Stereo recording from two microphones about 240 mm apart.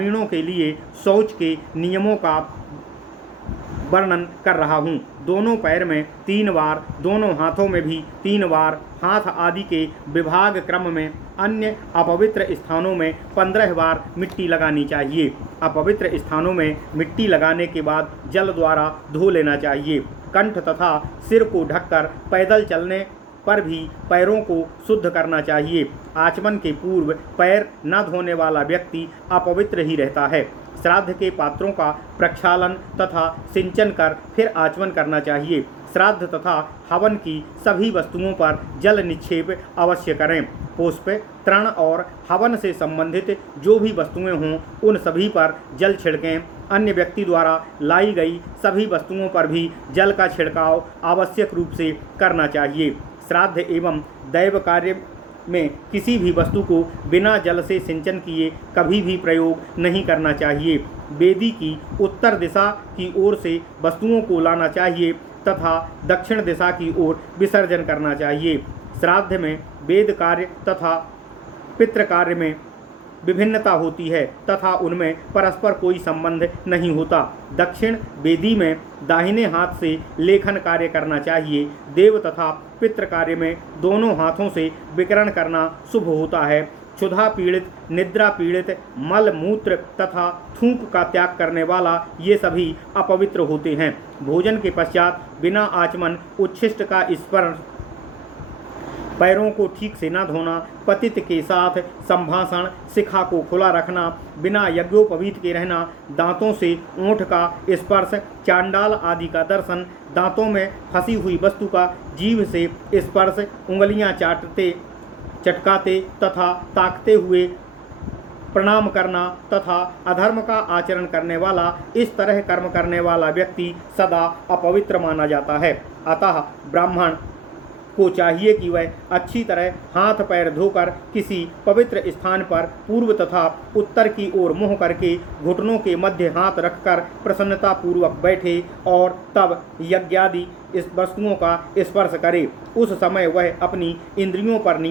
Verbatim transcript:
ग्रामीणों के लिए शौच के नियमों का वर्णन कर रहा हूँ। दोनों पैर में तीन बार, दोनों हाथों में भी तीन बार, हाथ आदि के विभाग क्रम में अन्य अपवित्र स्थानों में पंद्रह बार मिट्टी लगानी चाहिए। अपवित्र स्थानों में मिट्टी लगाने के बाद जल द्वारा धो लेना चाहिए। कंठ तथा सिर को ढककर पैदल चलने पर भी पैरों को शुद्ध करना चाहिए। आचमन के पूर्व पैर न धोने वाला व्यक्ति अपवित्र ही रहता है। श्राद्ध के पात्रों का प्रक्षालन तथा सिंचन कर फिर आचमन करना चाहिए। श्राद्ध तथा हवन की सभी वस्तुओं पर जल निक्षेप अवश्य करें। पुष्प, तृण और हवन से संबंधित जो भी वस्तुएं हों उन सभी पर जल छिड़कें। अन्य व्यक्ति द्वारा लाई गई सभी वस्तुओं पर भी जल का छिड़काव आवश्यक रूप से करना चाहिए। श्राद्ध एवं दैव कार्य में किसी भी वस्तु को बिना जल से सिंचन किए कभी भी प्रयोग नहीं करना चाहिए। वेदी की उत्तर दिशा की ओर से वस्तुओं को लाना चाहिए तथा दक्षिण दिशा की ओर विसर्जन करना चाहिए। श्राद्ध में वेद कार्य तथा पितृ कार्य में विभिन्नता होती है तथा उनमें परस्पर कोई संबंध नहीं होता। दक्षिण वेदी में दाहिने हाथ से लेखन कार्य करना चाहिए। देव तथा पितृ कार्य में दोनों हाथों से विकरण करना शुभ होता है। क्षुधा पीड़ित, निद्रा पीड़ित, मल मूत्र तथा थूक का त्याग करने वाला ये सभी अपवित्र होते हैं। भोजन के पश्चात बिना आचमन उच्छिष्ट का स्पर्श, पैरों को ठीक से न धोना, पतित के साथ संभाषण, शिखा को खुला रखना, बिना यज्ञोपवीत के रहना, दांतों से ओंठ का स्पर्श, चांडाल आदि का दर्शन, दांतों में फंसी हुई वस्तु का जीभ से स्पर्श, उंगलियां चाटते चटकाते तथा ताकते हुए प्रणाम करना तथा अधर्म का आचरण करने वाला, इस तरह कर्म करने वाला व्यक्ति सदा अपवित्र माना जाता है। अतः ब्राह्मण को चाहिए कि वह अच्छी तरह हाथ पैर धोकर किसी पवित्र स्थान पर पूर्व तथा उत्तर की ओर मुँह करके घुटनों के मध्य हाथ रखकर प्रसन्नता पूर्वक बैठे और तब यज्ञादि इस वस्तुओं का स्पर्श करे। उस समय वह अपनी इंद्रियों पर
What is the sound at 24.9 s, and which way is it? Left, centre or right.
Speech, left.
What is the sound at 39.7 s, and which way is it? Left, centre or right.
A man's voice, left.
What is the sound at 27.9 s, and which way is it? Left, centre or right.
Speech, left.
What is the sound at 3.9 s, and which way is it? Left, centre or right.
Speech, left.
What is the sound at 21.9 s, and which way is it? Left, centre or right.
Speech, left.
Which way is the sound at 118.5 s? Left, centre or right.
Left.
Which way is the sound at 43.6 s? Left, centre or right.
Left.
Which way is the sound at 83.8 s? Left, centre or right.
Left.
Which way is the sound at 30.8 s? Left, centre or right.
Left.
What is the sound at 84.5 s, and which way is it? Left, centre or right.
Speech, centre.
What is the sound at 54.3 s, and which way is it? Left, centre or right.
Speech, left.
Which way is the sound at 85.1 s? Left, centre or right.
Left.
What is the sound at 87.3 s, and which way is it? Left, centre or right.
Speech, centre.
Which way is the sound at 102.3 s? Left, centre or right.
Left.